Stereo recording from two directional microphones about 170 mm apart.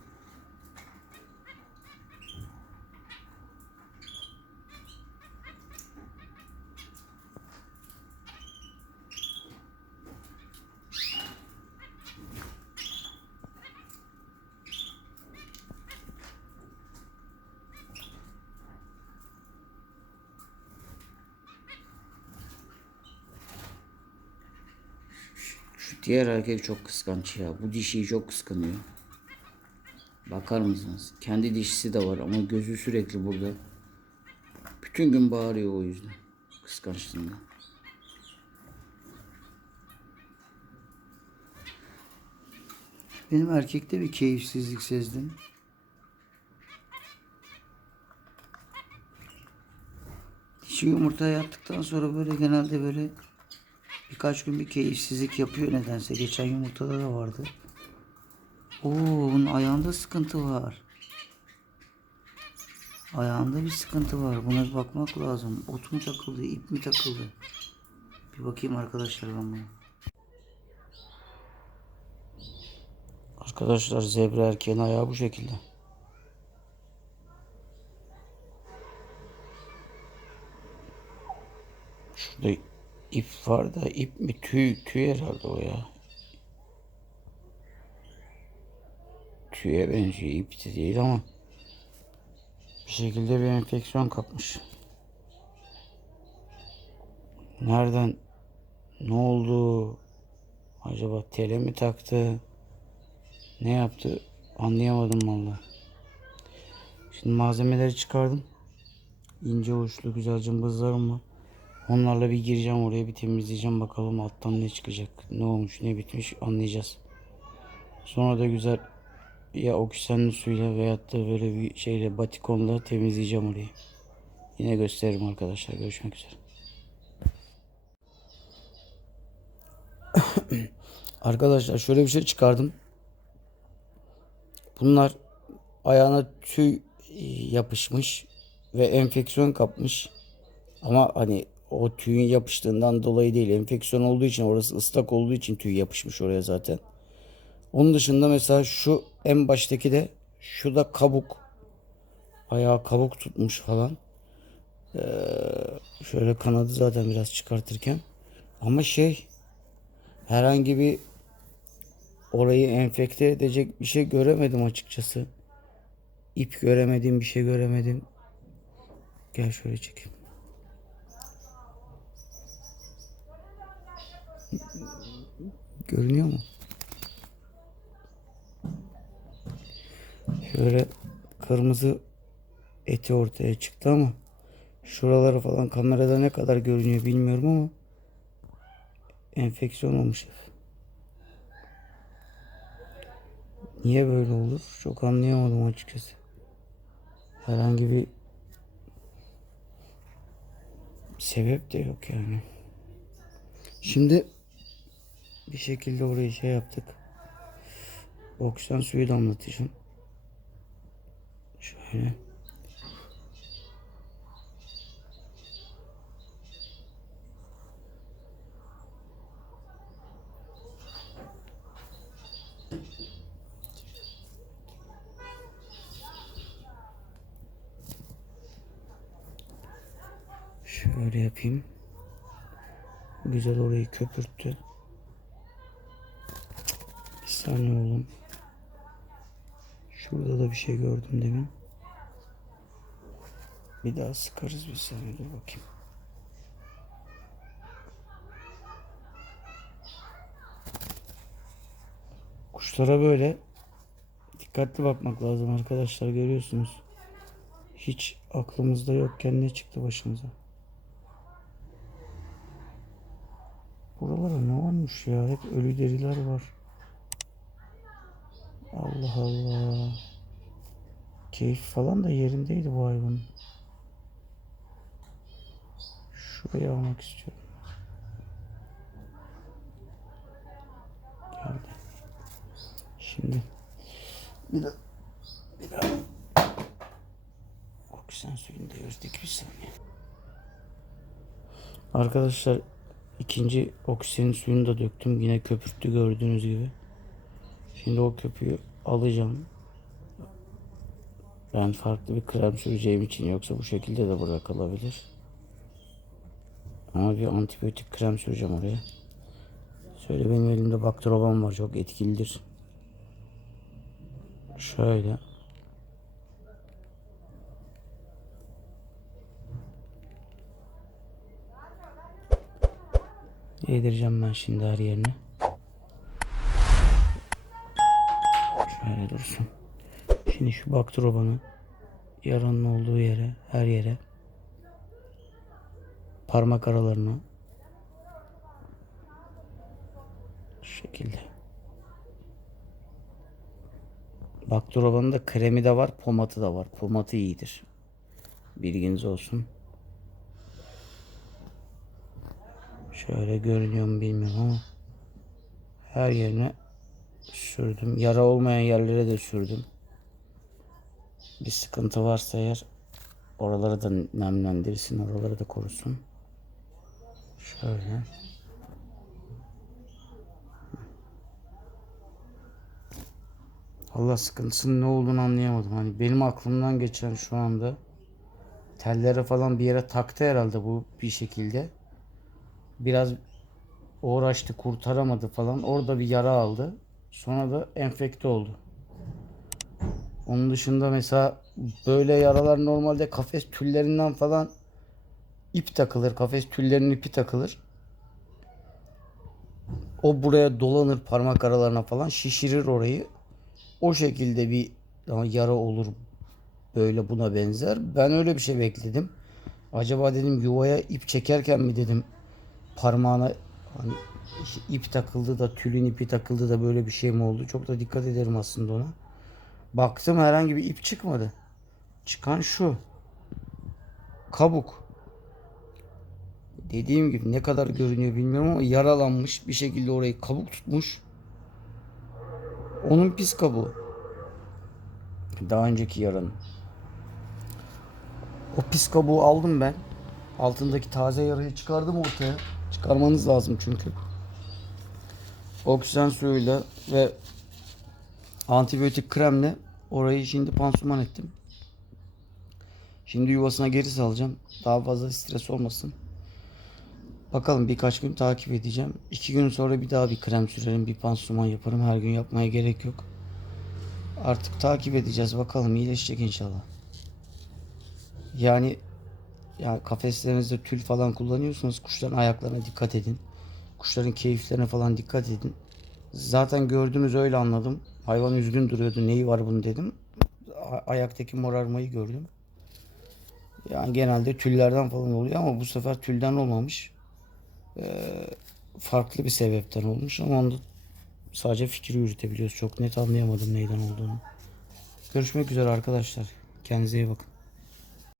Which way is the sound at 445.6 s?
15° left (ahead or behind).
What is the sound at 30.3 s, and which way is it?
Speech, 5° right (ahead or behind).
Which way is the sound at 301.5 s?
45° left (ahead or behind).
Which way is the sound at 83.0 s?
5° right (ahead or behind).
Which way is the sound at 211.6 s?
60° left (ahead or behind).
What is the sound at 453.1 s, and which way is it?
Speech, 30° left (ahead or behind).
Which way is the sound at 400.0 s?
10° left (ahead or behind).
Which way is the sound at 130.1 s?
35° left (ahead or behind).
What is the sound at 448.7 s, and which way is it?
Speech, 25° left (ahead or behind).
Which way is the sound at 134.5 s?
35° left (ahead or behind).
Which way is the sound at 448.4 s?
25° left (ahead or behind).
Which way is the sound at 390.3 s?
20° left (ahead or behind).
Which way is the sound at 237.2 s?
45° left (ahead or behind).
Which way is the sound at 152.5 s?
50° left (ahead or behind).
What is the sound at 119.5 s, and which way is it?
Speech, 5° right (ahead or behind).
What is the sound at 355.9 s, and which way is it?
Speech, 30° left (ahead or behind).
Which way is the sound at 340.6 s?
50° left (ahead or behind).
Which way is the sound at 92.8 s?
5° right (ahead or behind).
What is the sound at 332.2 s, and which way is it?
Speech, 50° left (ahead or behind).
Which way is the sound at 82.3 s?
5° right (ahead or behind).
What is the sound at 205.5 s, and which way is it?
Speech, 55° left (ahead or behind).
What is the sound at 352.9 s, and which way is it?
Speech, 40° left (ahead or behind).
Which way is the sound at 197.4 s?
30° left (ahead or behind).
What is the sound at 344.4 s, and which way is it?
Speech, 40° left (ahead or behind).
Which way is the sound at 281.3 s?
30° left (ahead or behind).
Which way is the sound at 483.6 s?
35° left (ahead or behind).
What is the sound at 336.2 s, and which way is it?
Speech, 40° left (ahead or behind).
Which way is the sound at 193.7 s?
40° left (ahead or behind).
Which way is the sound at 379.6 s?
20° left (ahead or behind).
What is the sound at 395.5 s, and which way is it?
Speech, 15° left (ahead or behind).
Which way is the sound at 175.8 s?
50° left (ahead or behind).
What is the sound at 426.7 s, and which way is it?
Speech, 25° left (ahead or behind).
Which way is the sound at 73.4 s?
10° right (ahead or behind).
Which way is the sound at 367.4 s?
35° left (ahead or behind).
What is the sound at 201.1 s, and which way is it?
Speech, 45° left (ahead or behind).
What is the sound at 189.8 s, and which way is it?
Speech, 40° left (ahead or behind).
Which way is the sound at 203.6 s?
60° left (ahead or behind).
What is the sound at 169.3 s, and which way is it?
Speech, 55° left (ahead or behind).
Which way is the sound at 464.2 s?
25° left (ahead or behind).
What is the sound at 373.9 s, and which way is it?
Speech, 15° left (ahead or behind).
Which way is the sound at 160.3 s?
50° left (ahead or behind).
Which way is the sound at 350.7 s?
Centre (ahead or behind).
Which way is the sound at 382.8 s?
15° left (ahead or behind).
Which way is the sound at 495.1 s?
30° left (ahead or behind).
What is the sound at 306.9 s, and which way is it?
Speech, 35° left (ahead or behind).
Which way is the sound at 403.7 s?
15° left (ahead or behind).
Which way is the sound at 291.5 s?
35° left (ahead or behind).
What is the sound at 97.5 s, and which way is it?
Speech, 15° right (ahead or behind).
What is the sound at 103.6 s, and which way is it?
Speech, 10° right (ahead or behind).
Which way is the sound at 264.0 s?
30° left (ahead or behind).